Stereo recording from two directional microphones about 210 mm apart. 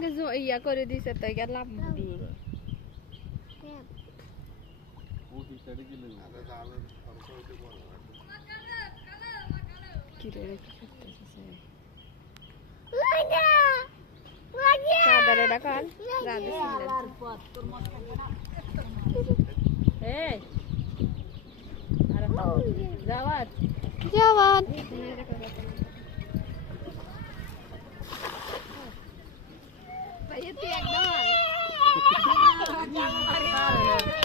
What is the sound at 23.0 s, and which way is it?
Speech, 15° left (ahead or behind).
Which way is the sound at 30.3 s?
40° left (ahead or behind).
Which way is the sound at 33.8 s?
30° left (ahead or behind).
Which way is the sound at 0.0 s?
45° left (ahead or behind).